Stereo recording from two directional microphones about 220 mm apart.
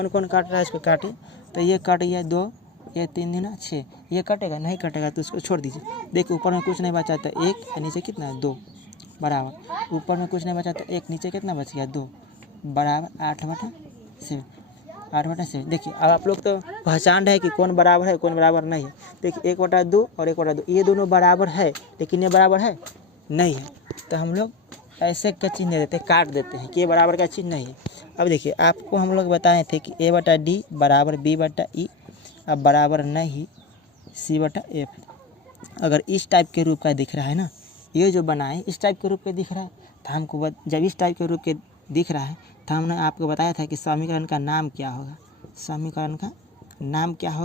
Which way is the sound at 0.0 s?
60° left (ahead or behind).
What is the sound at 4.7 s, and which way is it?
Speech, 50° left (ahead or behind).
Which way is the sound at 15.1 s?
50° left (ahead or behind).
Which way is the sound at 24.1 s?
55° left (ahead or behind).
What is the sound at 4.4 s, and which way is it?
Speech, 30° left (ahead or behind).